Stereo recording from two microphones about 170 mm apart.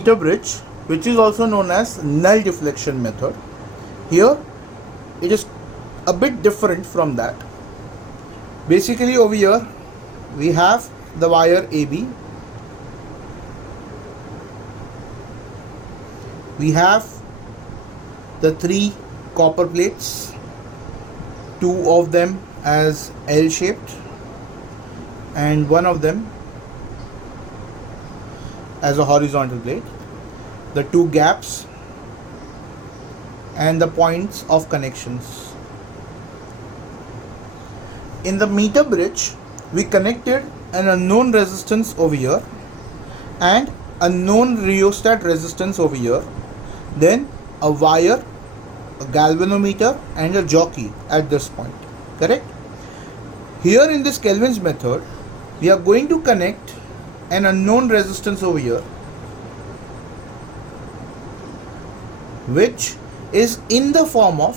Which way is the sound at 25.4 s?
50° right (ahead or behind).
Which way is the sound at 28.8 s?
45° right (ahead or behind).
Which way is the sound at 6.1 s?
30° right (ahead or behind).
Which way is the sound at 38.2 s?
20° right (ahead or behind).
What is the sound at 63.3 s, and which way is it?
Speech, 45° right (ahead or behind).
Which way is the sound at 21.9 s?
45° right (ahead or behind).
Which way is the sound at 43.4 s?
35° right (ahead or behind).